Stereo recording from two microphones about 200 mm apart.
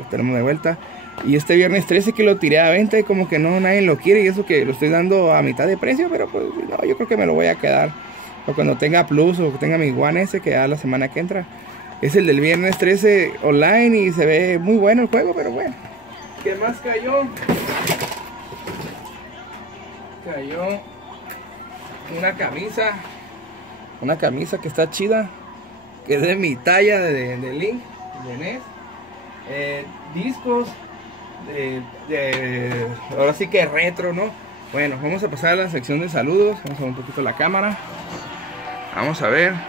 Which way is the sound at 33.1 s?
40° right (ahead or behind).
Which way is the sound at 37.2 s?
35° right (ahead or behind).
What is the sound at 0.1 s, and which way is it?
Speech, 45° right (ahead or behind).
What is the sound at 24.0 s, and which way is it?
Speech, 45° right (ahead or behind).